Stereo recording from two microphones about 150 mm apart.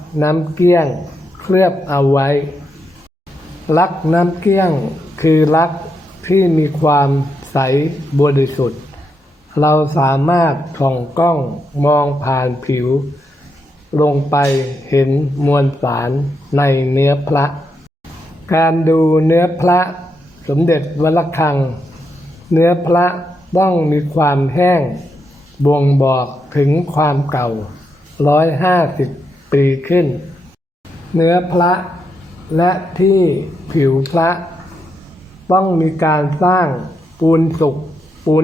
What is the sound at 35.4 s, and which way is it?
Speech, 20° left (ahead or behind).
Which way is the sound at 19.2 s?
15° left (ahead or behind).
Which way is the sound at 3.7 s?
20° left (ahead or behind).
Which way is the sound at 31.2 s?
25° left (ahead or behind).